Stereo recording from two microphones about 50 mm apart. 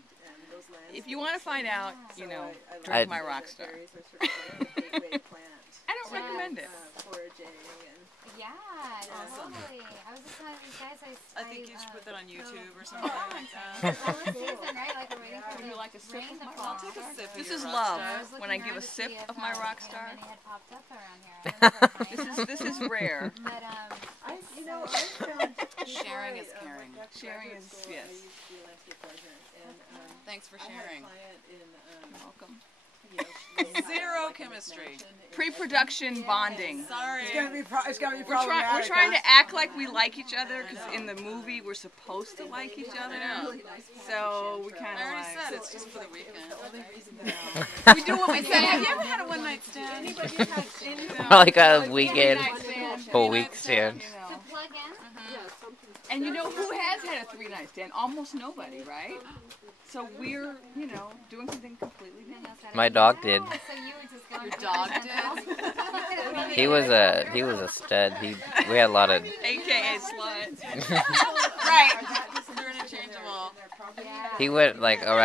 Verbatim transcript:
If you want to find out, you know, drink my Rockstar. I don't recommend it. Yeah, awesome. Totally. I was just telling these guys I I think you should uh, put that on YouTube or something oh, like that. Right? Like we're waiting for you like a sip of my Rockstar. This is love. When I give a sip of my Rockstar. This is this is rare. But um, I you know I found sharing is caring. Sharing is yes. Thanks for sharing. You're welcome. Zero chemistry. Pre-production bonding. Sorry. It's gonna be. Pro it's gonna be we're, try we're trying to act like we like each other because in the movie we're supposed to like each other. So we kind of. I already like, said it's just for the weekend. We do what we said. Have you ever had a one night stand? Anybody had any? Like a weekend, whole week stand. To plug in. And you know who has had a three night stand? Almost nobody, right? So we're, you know, doing something completely new. My dog did. Your dog did? He was a he was a stud. He we had a lot of A K A slut. Right. They're interchangeable. He went like around.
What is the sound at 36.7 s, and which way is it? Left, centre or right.
A woman's voice, centre.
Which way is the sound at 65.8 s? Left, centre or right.
Right.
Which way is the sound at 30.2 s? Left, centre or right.
Centre.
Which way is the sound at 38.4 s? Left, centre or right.
Centre.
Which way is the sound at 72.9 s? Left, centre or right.
Right.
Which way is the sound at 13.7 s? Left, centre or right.
Centre.